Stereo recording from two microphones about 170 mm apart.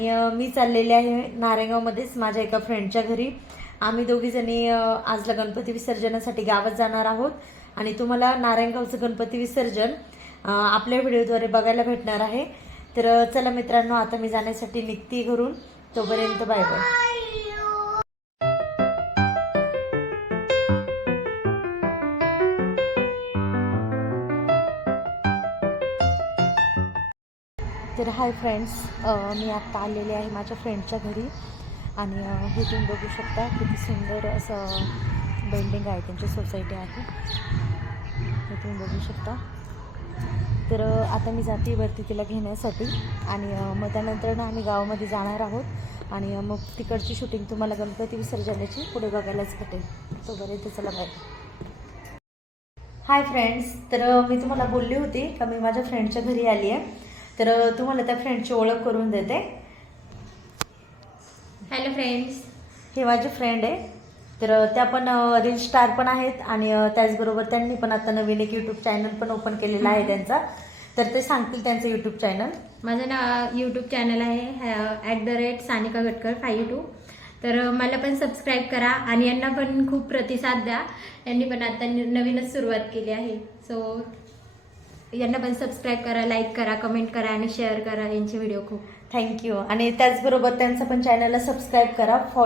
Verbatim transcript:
मी चाललेले आहे नारायणगावमध्येच माझ्या एका फ्रेंडच्या घरी. आम्ही दोघीजणी आज गणपती विसर्जनासाठी गावात जाणार आहोत आणि तुम्हाला नारायणगावचं गणपती विसर्जन आपल्या व्हिडिओद्वारे बघायला भेटणार आहे. तर चला मित्रांनो, आता मी जाण्यासाठी निघते घरून. तोपर्यंत बाय बाय. तर हाय फ्रेंड्स, मी आत्ता आलेले आहे माझ्या फ्रेंडच्या घरी आणि हे तुम्ही बघू शकता किती सुंदर असं बिल्डिंग आहे, त्यांची सोसायटी आहे, हे तुम्ही बघू शकता. तर आता मी जाते वरती तिला घेण्यासाठी आणि मग त्यानंतर ना आम्ही गावामध्ये जाणार आहोत आणि मग तिकडची शूटिंग तुम्हाला गणपती विसर्जनाची पुढे बघायलाच भेटेल. तोपर्यंत चला बाय. हाय फ्रेंड्स, तर मी तुम्हाला बोलली होती का मी माझ्या फ्रेंडच्या घरी आली आहे. तर तुम्हाला त्या फ्रेंडची ओळख करून देते. हॅलो फ्रेंड्स, हे माझे फ्रेंड आहे. तर त्या पण रील स्टार पण आहेत आणि त्याचबरोबर त्यांनी पण आता नवीन एक यूट्यूब चॅनल पण ओपन केलेला आहे त्यांचा. तर ते सांगतील त्यांचं यूट्यूब चॅनल. माझं नाव यूट्यूब चॅनल आहे at the rate Sanika Gatkar five to. तर मला पण सबस्क्राईब करा आणि यांना पण खूप प्रतिसाद द्या. यांनी पण आता नवीनच सुरुवात केली आहे, सो यांना पण सबस्क्राईब करा, लाईक करा, कमेंट करा आणि शेअर करा यांचे व्हिडिओ खूप. थँक्यू. आणि त्याचबरोबर त्यांचं पण चॅनलला सबस्क्राईब करा.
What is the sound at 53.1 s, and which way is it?
A woman's voice, 15° left (ahead or behind).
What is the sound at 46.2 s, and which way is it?
A woman's voice, 20° left (ahead or behind).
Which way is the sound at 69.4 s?
15° left (ahead or behind).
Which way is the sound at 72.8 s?
Centre (ahead or behind).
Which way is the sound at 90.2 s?
20° left (ahead or behind).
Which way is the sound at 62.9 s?
10° left (ahead or behind).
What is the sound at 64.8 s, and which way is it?
A woman's voice, 10° left (ahead or behind).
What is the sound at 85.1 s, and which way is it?
A woman's voice, centre (ahead or behind).